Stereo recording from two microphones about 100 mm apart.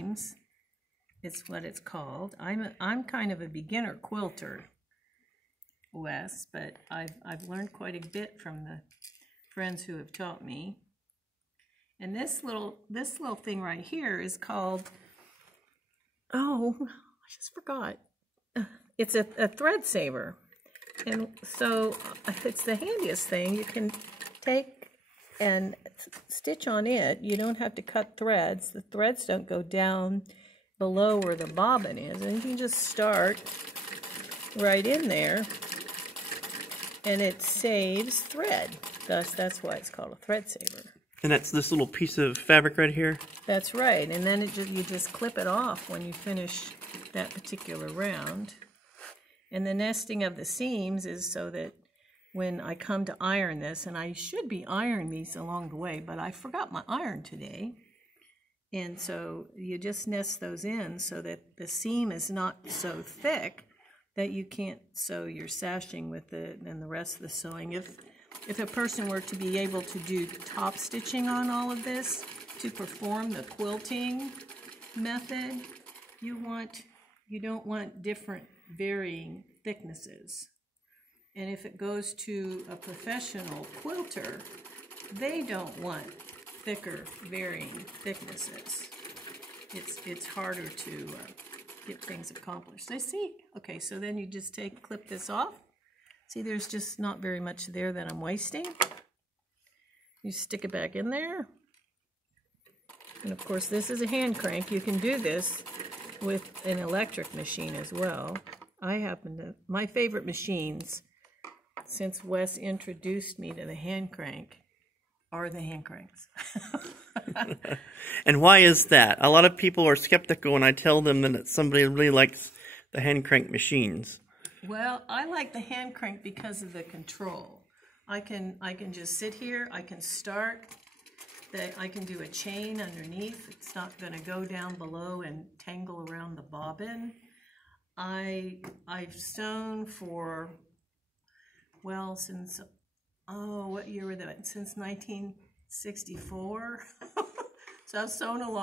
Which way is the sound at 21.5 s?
15° right (ahead or behind).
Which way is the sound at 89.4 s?
5° left (ahead or behind).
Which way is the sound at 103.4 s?
5° right (ahead or behind).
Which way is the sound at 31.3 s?
40° left (ahead or behind).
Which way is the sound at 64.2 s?
5° left (ahead or behind).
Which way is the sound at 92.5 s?
5° left (ahead or behind).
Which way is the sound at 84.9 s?
20° left (ahead or behind).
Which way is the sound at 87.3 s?
5° left (ahead or behind).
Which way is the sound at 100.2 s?
5° right (ahead or behind).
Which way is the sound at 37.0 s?
30° left (ahead or behind).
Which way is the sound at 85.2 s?
5° right (ahead or behind).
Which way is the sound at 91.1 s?
20° left (ahead or behind).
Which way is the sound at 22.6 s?
5° right (ahead or behind).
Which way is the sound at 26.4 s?
50° left (ahead or behind).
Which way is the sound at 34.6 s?
35° left (ahead or behind).